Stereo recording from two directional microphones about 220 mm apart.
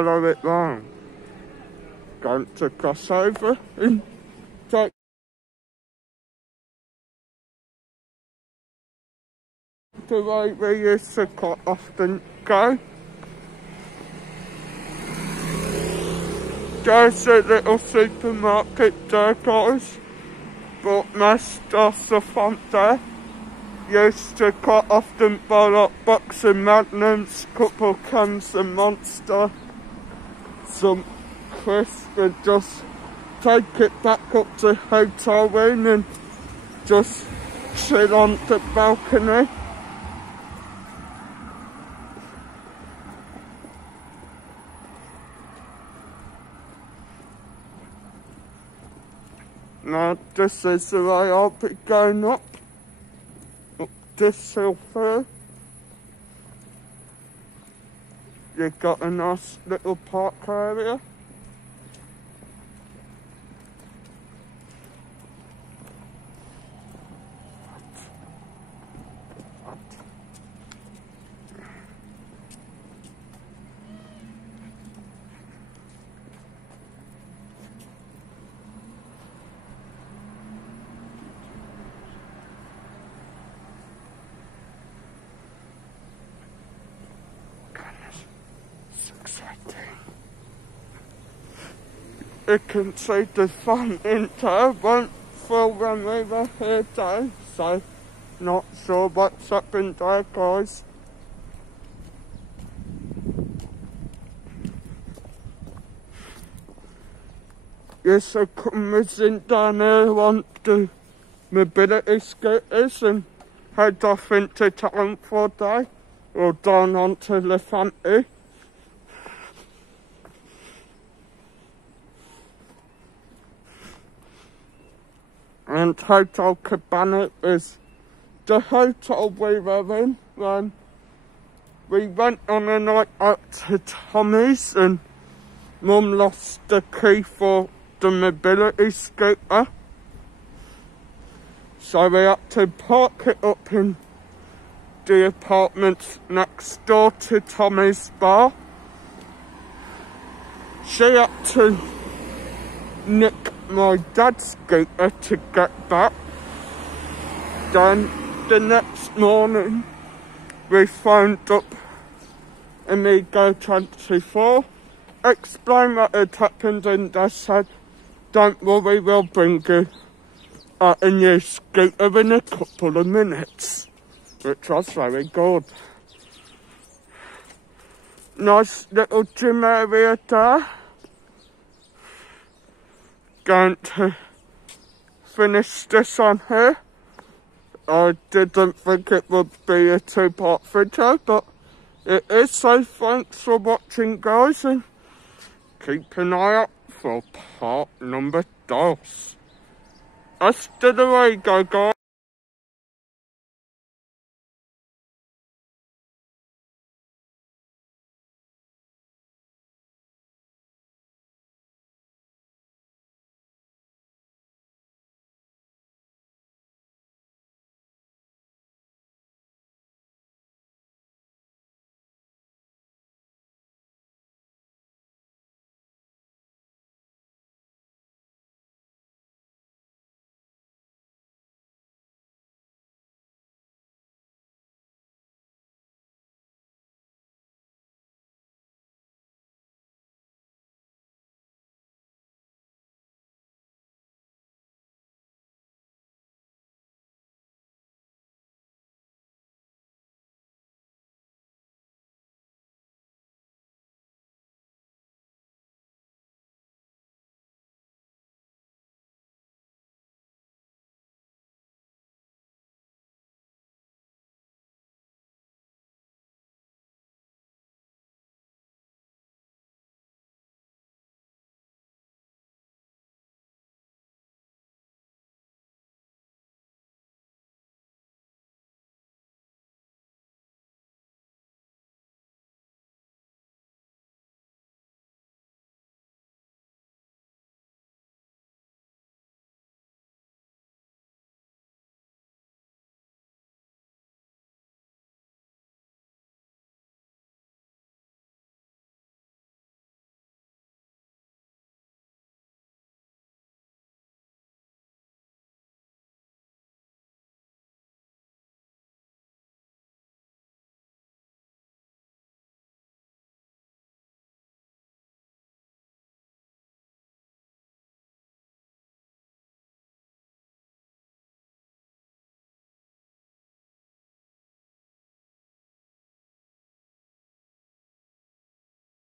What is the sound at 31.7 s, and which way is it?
Speech, 5° right (ahead or behind).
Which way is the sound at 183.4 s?
5° right (ahead or behind).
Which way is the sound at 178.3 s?
10° right (ahead or behind).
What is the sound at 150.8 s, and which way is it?
Vehicle, 30° right (ahead or behind).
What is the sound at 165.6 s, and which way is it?
Speech, 15° right (ahead or behind).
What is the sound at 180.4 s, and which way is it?
Speech, 20° right (ahead or behind).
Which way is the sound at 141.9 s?
20° right (ahead or behind).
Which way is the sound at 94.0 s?
Centre (ahead or behind).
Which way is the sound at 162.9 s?
25° right (ahead or behind).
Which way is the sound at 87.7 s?
Centre (ahead or behind).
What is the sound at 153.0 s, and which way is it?
Speech, 25° right (ahead or behind).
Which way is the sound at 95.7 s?
10° left (ahead or behind).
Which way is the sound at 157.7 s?
20° right (ahead or behind).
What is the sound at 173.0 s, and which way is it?
Speech, 15° right (ahead or behind).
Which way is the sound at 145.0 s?
5° right (ahead or behind).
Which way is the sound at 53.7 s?
25° left (ahead or behind).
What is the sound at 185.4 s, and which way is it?
Speech, 15° right (ahead or behind).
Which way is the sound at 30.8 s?
10° left (ahead or behind).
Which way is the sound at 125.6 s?
10° right (ahead or behind).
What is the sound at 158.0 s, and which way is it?
Speech, 35° right (ahead or behind).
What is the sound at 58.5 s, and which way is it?
Speech, 10° left (ahead or behind).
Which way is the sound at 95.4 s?
20° left (ahead or behind).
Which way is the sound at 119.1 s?
35° right (ahead or behind).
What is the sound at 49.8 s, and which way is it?
Speech, 5° left (ahead or behind).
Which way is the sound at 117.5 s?
30° right (ahead or behind).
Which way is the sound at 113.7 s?
10° right (ahead or behind).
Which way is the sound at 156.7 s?
35° right (ahead or behind).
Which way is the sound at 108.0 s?
20° right (ahead or behind).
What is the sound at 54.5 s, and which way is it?
Speech, 15° left (ahead or behind).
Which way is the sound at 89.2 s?
5° right (ahead or behind).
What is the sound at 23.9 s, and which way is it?
Speech, centre (ahead or behind).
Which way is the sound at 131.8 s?
Centre (ahead or behind).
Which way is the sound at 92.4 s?
Centre (ahead or behind).